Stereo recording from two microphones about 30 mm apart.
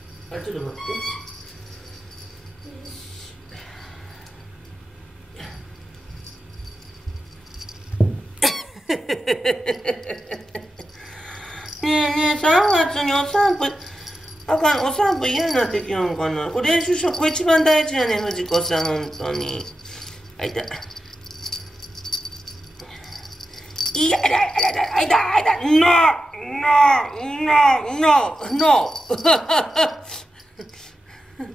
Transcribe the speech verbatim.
아직도 볼게.ねえねえ、さんがつにお散歩、あかん、お散歩嫌になってきよんかな。これ練習しよう。これ一番大事やね、藤子さん、ほんとに。あ、いた。いや、あいだ、あいだ、あいだ、あいだ、ノー、ノー、ノー、ノー、ノー。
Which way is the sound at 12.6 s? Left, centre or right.
Centre.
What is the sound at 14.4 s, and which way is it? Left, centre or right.
A woman's voice, centre.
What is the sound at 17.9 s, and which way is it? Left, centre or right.
Keys jangling, centre.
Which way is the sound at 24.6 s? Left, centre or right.
Centre.